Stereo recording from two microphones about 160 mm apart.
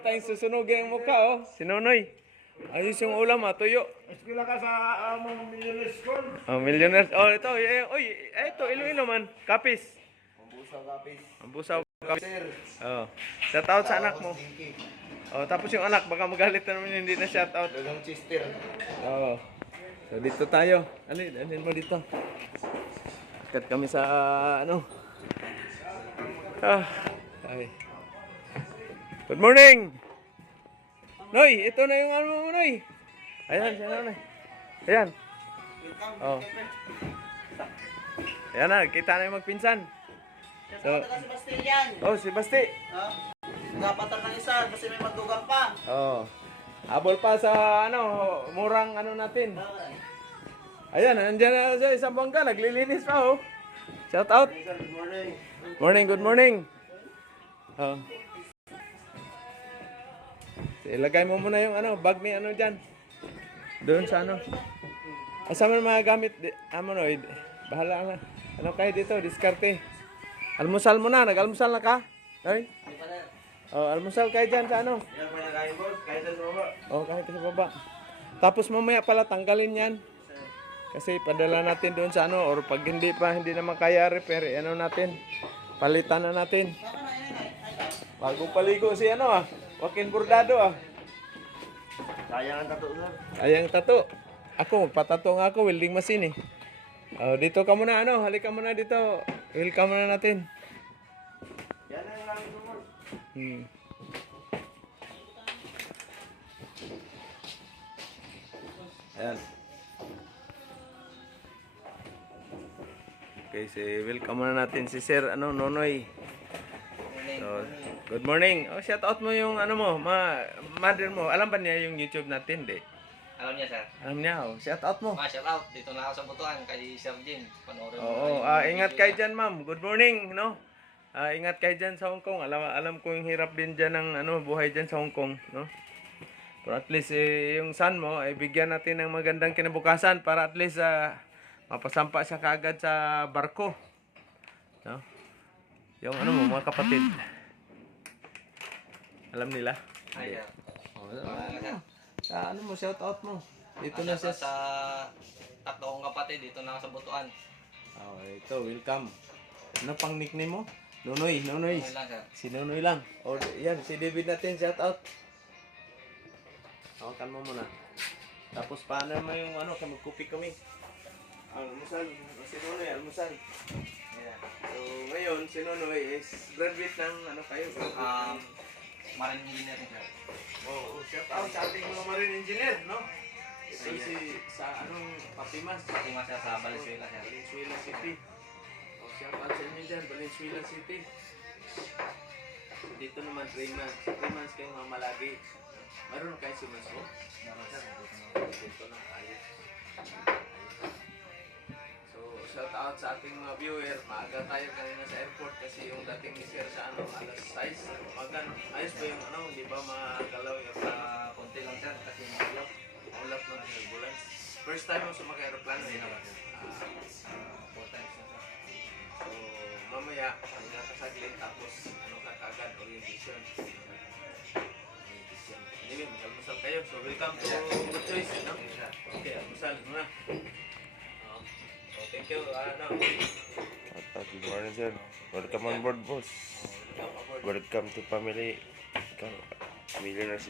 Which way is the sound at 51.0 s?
90° right.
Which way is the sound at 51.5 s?
40° right (ahead or behind).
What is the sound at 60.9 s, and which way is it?
A man's voice, 60° right (ahead or behind).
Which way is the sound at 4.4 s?
45° left (ahead or behind).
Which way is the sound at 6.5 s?
20° right (ahead or behind).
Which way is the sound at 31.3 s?
50° right (ahead or behind).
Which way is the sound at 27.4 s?
65° right (ahead or behind).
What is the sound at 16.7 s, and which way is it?
A man's voice, 20° right (ahead or behind).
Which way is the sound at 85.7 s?
25° right (ahead or behind).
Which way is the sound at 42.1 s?
20° right (ahead or behind).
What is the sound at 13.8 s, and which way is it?
A man's voice, 5° right (ahead or behind).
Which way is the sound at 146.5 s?
20° right (ahead or behind).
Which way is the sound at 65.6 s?
50° right (ahead or behind).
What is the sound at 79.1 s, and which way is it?
Speech, 40° right (ahead or behind).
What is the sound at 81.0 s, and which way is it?
A man's voice, 60° right (ahead or behind).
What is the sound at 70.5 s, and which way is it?
A man's voice, 30° right (ahead or behind).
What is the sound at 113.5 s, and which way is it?
Speech, 20° right (ahead or behind).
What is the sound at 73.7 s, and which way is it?
Speech, 30° right (ahead or behind).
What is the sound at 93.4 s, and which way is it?
Speech, 90° right.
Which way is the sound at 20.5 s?
85° right.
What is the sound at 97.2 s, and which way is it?
A man's voice, 65° right (ahead or behind).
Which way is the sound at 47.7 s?
25° right (ahead or behind).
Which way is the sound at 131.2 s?
25° right (ahead or behind).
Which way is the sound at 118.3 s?
20° right (ahead or behind).